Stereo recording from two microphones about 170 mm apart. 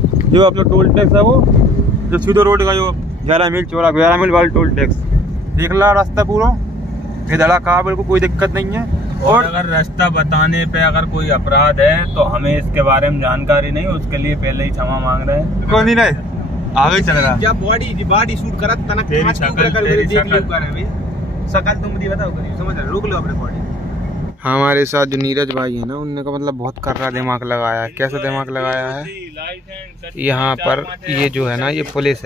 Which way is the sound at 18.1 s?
35° left (ahead or behind).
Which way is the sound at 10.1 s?
85° left.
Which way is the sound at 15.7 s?
Centre (ahead or behind).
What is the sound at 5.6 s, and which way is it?
Speech, 15° right (ahead or behind).